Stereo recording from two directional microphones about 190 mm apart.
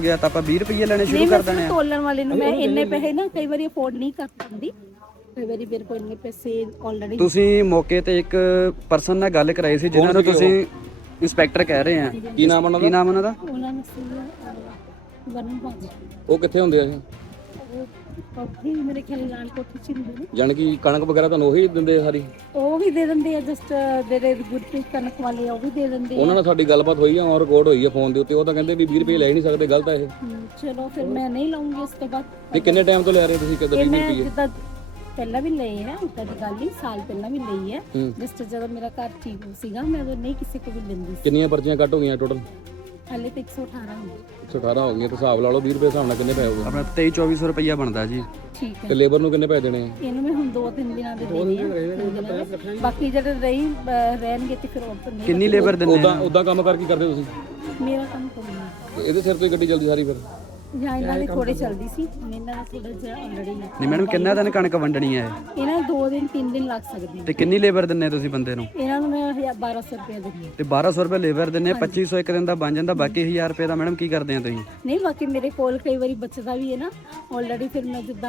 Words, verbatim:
ਗਿਆ ਤਾਂ ਆਪਾਂ ਵੀਹ ਰੁਪਏ ਲੈਣੇ ਸ਼ੁਰੂ ਕਰ ਦੇਣੇ ਆ। ਤੋਲਣ ਵਾਲੇ ਨੂੰ ਮੈਂ ਇੰਨੇ ਪੈਸੇ ਨਾ ਕਈ ਵਾਰੀ ਅਫੋਰਡ ਨਹੀਂ ਕਰ ਪਾਉਂਦੀ, ਕਈ ਵਾਰੀ ਮੇਰੇ ਕੋਲ ਇੰਨੇ ਪੈਸੇ ਆਲਰੇਡੀ। ਤੁਸੀਂ ਮੌਕੇ ਤੇ ਇੱਕ ਪਰਸਨ ਨਾਲ ਗੱਲ ਕਰਾਈ ਸੀ ਜਿਨ੍ਹਾਂ ਨੂੰ ਤੁਸੀਂ ਇੰਸਪੈਕਟਰ ਕਹਿ ਰਹੇ ਆ, ਕੀ ਨਾਮ ਉਹਨਾਂ ਦਾ? ਕੀ ਨਾਮ ਉਹਨਾਂ ਦਾ? ਉਹਨਾਂ ਦਾ ਵਰਨ ਬਾਜ। ਉਹ ਕਿੱਥੇ ਹੁੰਦੇ ਆ? ਕੋਠੀ ਮੇਰੇ ਖਿਆਲ ਨਾਲ ਕੋਠੀ ਚ ਹੁੰਦੇ ਨੇ। ਜਾਨ ਕਿ ਕਣਕ ਵਗੈਰਾ ਤੁਹਾਨੂੰ ਉਹੀ ਦਿੰਦੇ ਆ ਸਾਰੀ? ਉਹ ਵੀ ਦੇ ਦਿੰਦੇ ਆ, ਜਸਟ ਜਿਹੜੇ ਗੁੱਡ ਕਣਕ ਵਾਲੇ ਉਹ ਵੀ ਦੇ ਦਿੰਦੇ ਆ। ਉਹਨਾਂ ਨਾਲ ਸਾਡੀ ਗੱਲਬਾਤ ਹੋਈ ਆ, ਔਰ ਰਿਕਾਰਡ ਹੋਈ ਆ ਫੋਨ ਦੇ ਉੱਤੇ। ਉਹ ਤਾਂ ਕਹਿੰਦੇ ਵੀ ਵੀਹ ਰੁਪਏ ਲੈ ਨਹੀਂ ਸਕਦੇ, ਗਲਤ ਆ ਇਹ। ਚਲੋ ਫਿਰ ਮੈਂ ਨਹੀਂ ਲਾਉਂਗੀ ਇਸ ਤੋਂ ਬਾਅਦ। ਤੇ ਕਿੰਨੇ ਟਾਈਮ ਤੋਂ ਲੈ ਰਹੇ ਤੁਸੀਂ ਕਦੇ ਵੀਹ ਰੁਪਏ? ਜਿੱਦਾਂ ਪਹਿਲਾਂ ਵੀ ਲਏ ਆ, ਉਦਾਂ ਦੀ ਗੱਲ ਨਹੀਂ, ਸਾਲ ਪਹਿਲਾਂ ਵੀ ਲਈ ਹੈ। ਜਸਟ ਜਦੋਂ ਮੇਰਾ ਘਰ ਠੀਕ ਸੀਗਾ ਮੈਂ ਉਹ ਨਹੀਂ ਕਿਸੇ ਕੋਲ ਵੀ ਲੈਂਦੀ ਸੀ। ਕਿੰਨੀਆਂ ਪਰਚੀਆਂ ਕੱਟ ਹੋ ਗਈਆਂ ਟੋਟਲ? ਹਾਲੇ ਤੇ ਇੱਕ ਸੌ ਅਠਾਰਾਂ ਹੋ ਗਈਆਂ। ਇੱਕ ਸੌ ਅਠਾਰਾਂ ਹੋ ਗਈਆਂ ਤੇ ਹਿਸਾਬ ਲਾ ਲਓ ਵੀਹ ਰੁਪਏ ਹਿਸਾਬ ਨਾਲ ਕਿੰਨੇ ਪੈਸੇ ਹੋ ਗਏ? ਆਪਣਾ ਤੇਈ ਚੌਵੀ ਸੌ ਰੁਪਈਆ ਬਣਦਾ ਜੀ। ਠੀਕ ਹੈ। ਤੇ ਲੇਬਰ ਨੂੰ ਕਿੰਨੇ ਪੈਸੇ ਦੇਣੇ ਆ? ਇਹਨੂੰ ਮੈਂ ਹੁਣ ਦੋ ਤਿੰਨ ਦਿਨਾਂ ਦੇ ਦੇਣੇ ਆ, ਬਾਕੀ ਜਿਹੜੇ ਰਹੀ ਰਹਿਣਗੇ ਤੇ ਫਿਰ ਉਹ ਕਿੰਨੀ ਲੇਬਰ ਦਿੰਦੇ ਆ? ਉਦਾਂ ਉਦਾਂ ਕੰਮ ਕਰ ਕੀ ਕਰਦੇ ਤੁਸੀਂ? ਮੇਰਾ ਕੰਮ ਕਰਨਾ। ਇਹਦੇ ਸਿਰ ਤੋਂ ਹੀ ਗੱਡੀ ਚੱਲਦੀ ਸਾਰੀ ਫਿਰ? ਜਾਂ ਇਹਨਾਂ ਦੀ ਥੋੜੀ ਚੱਲਦੀ ਸੀ, ਇਹਨਾਂ ਦਾ ਥੋੜਾ ਜਿਹਾ ਆਲਰੇਡੀ। ਨਹੀਂ ਮੈਡਮ, ਕਿੰਨਾ ਦਿਨ ਕਣਕ ਵੰਡਣੀ ਹੈ? ਇਹਨਾਂ ਨੂੰ ਦੋ ਦਿਨ ਤਿੰਨ ਦਿਨ ਲੱਗ ਸਕਦੇ। ਤੇ ਕਿੰਨੀ ਲੇਬਰ ਦਿੰਨੇ ਤੁਸੀਂ ਬੰਦੇ ਨੂੰ? ਇਹਨਾਂ ਨੂੰ ਮੈਂ ਬਾਰਾਂ ਸੌ ਰੁਪਏ ਦਿੰਦੀ। ਤੇ ਬਾਰਾਂ ਸੌ ਰੁਪਏ ਲੇਬਰ ਦਿੰਨੇ, ਪੱਚੀ ਸੌ ਇੱਕ ਦਿਨ ਦਾ ਬਣ ਜਾਂਦਾ, ਬਾਕੀ ਹਜ਼ਾਰ ਰੁਪਏ ਦਾ ਮੈਡਮ ਕੀ ਕਰਦੇ ਆ ਤੁਸੀਂ? ਨਹੀਂ ਬਾਕੀ ਮੇਰੇ ਕੋਲ ਕਈ ਵਾਰੀ ਬਚਦਾ ਵੀ ਹੈ ਨਾ ਆਲਰੇਡੀ, ਫਿਰ ਮੈਂ ਜਿੱਦਾਂ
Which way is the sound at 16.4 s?
25° right (ahead or behind).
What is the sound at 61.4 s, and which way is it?
Speech, 5° left (ahead or behind).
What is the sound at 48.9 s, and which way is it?
Speech, 25° right (ahead or behind).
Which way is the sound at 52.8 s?
5° left (ahead or behind).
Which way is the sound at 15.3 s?
Centre (ahead or behind).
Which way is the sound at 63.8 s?
10° left (ahead or behind).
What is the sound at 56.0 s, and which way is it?
A man's voice, 30° right (ahead or behind).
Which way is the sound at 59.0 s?
25° right (ahead or behind).